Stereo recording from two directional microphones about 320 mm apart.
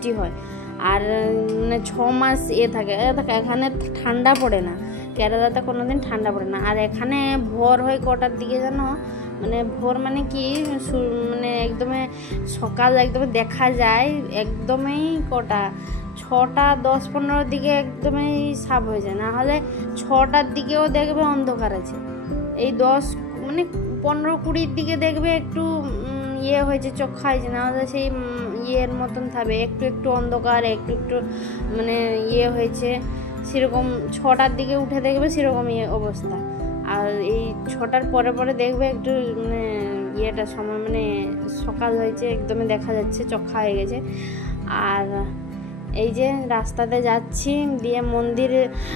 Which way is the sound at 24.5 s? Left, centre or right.
Centre.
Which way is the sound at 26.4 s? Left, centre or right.
Centre.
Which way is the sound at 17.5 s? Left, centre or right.
Centre.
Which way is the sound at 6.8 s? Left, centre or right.
Centre.